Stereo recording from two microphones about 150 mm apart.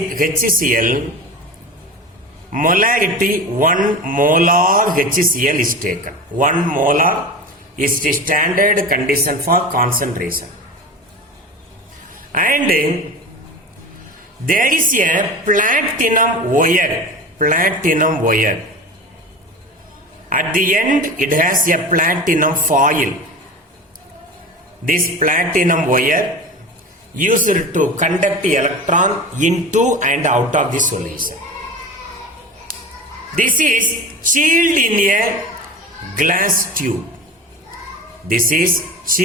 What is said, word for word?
H C l, molarity one molar H C l is taken. one molar is the standard condition for concentration. And there is a platinum wire, platinum wire. At the end, it has a platinum foil. This platinum wire used to conduct the electron into and out of the solution. This is chilled in a glass tube. This is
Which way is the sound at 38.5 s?
70° right (ahead or behind).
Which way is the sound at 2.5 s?
65° right (ahead or behind).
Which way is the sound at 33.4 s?
65° right (ahead or behind).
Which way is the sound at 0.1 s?
70° right (ahead or behind).